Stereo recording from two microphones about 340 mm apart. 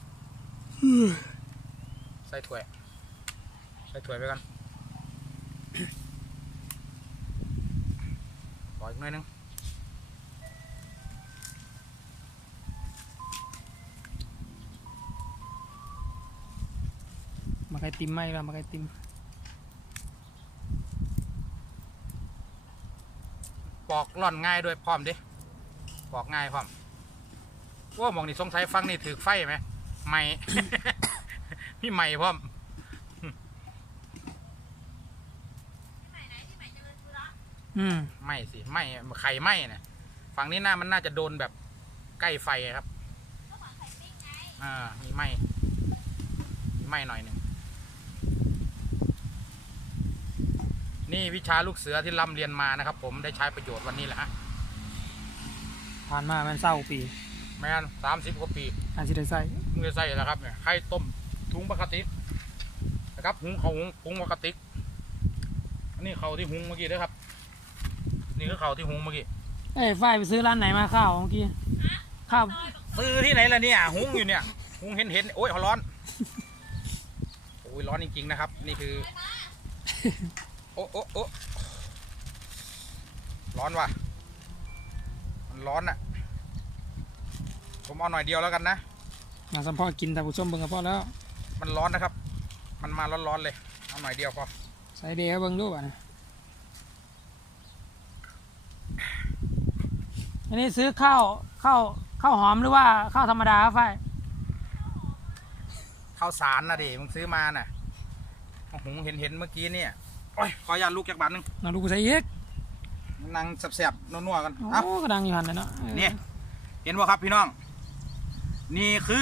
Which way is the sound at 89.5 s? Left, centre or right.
Centre.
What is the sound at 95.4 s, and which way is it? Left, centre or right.
Speech, centre.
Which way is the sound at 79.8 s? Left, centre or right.
Centre.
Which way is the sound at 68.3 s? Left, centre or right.
Centre.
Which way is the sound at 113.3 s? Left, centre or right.
Centre.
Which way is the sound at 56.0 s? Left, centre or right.
Centre.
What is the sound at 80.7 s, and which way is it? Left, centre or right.
Speech, centre.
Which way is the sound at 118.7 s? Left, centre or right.
Centre.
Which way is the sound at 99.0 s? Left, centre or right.
Centre.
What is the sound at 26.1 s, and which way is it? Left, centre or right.
Speech, centre.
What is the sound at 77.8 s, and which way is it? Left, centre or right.
Speech, centre.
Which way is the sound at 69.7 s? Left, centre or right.
Centre.